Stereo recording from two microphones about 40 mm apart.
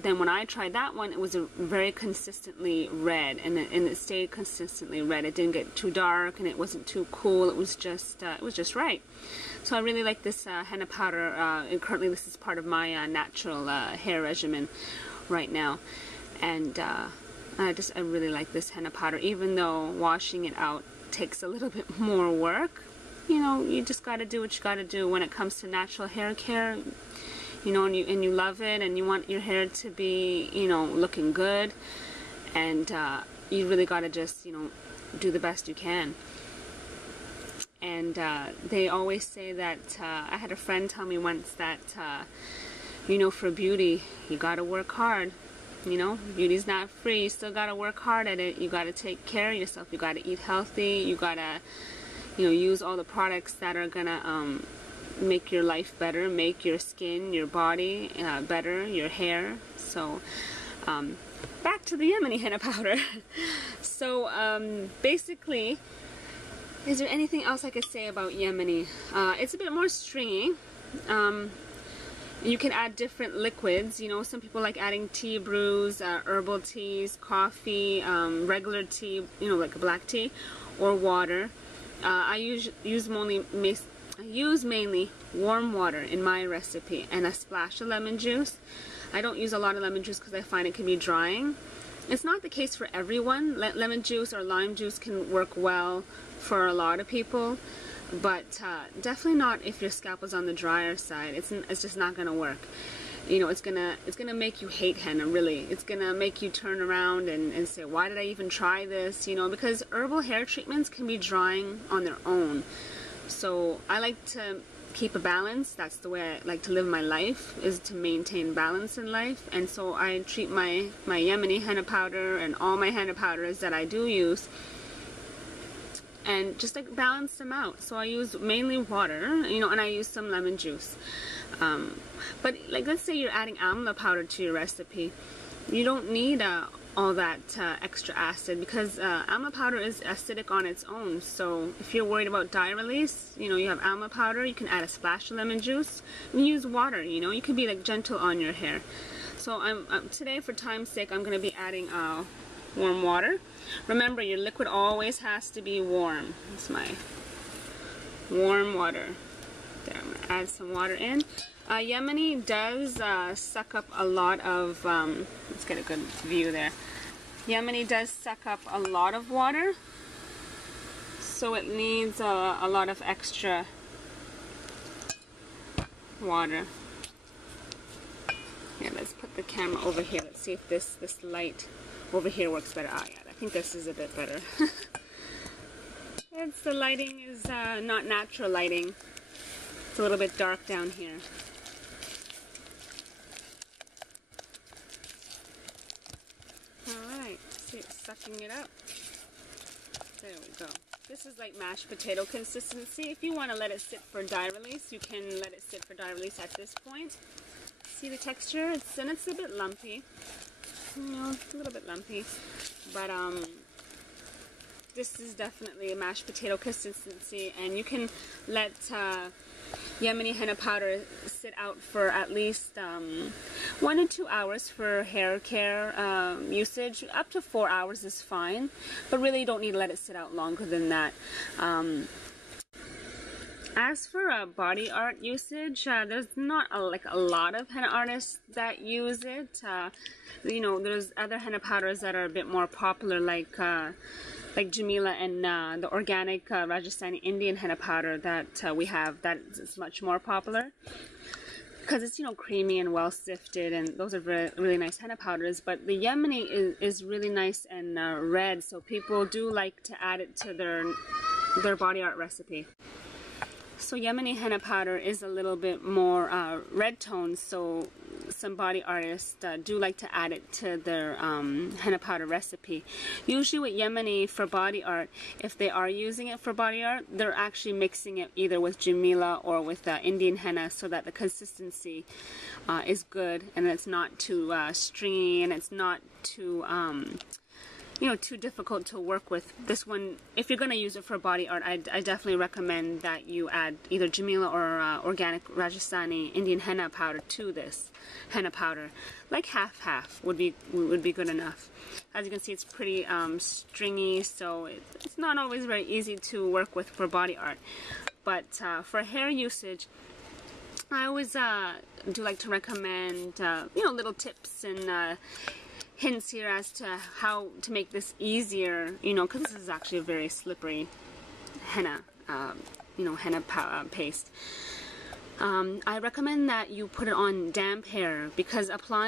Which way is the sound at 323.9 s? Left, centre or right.
Left.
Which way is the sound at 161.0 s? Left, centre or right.
Centre.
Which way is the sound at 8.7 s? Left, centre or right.
Right.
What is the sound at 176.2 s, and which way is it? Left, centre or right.
Speech, centre.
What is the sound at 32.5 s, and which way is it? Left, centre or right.
Speech, right.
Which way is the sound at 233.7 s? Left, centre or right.
Left.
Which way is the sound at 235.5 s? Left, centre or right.
Left.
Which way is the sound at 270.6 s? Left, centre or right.
Left.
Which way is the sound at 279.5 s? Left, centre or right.
Left.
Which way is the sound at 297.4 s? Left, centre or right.
Left.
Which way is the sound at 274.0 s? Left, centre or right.
Left.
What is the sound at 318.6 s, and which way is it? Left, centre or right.
Speech, left.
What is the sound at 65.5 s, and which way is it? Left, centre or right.
Speech, right.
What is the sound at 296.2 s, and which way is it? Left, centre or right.
Speech, left.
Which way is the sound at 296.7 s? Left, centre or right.
Left.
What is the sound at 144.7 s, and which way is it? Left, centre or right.
Speech, centre.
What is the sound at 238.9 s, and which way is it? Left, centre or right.
A woman's voice, left.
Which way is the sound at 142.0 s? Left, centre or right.
Centre.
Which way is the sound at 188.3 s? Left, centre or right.
Left.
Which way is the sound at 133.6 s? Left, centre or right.
Right.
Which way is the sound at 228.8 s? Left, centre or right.
Left.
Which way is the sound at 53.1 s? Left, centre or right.
Right.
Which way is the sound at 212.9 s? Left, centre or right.
Left.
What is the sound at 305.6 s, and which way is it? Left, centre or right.
Speech, left.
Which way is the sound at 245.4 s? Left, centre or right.
Centre.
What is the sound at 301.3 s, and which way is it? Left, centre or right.
Speech, centre.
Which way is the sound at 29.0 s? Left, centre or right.
Centre.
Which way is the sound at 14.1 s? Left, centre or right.
Right.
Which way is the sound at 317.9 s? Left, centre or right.
Left.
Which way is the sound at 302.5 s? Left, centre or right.
Left.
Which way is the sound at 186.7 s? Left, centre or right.
Left.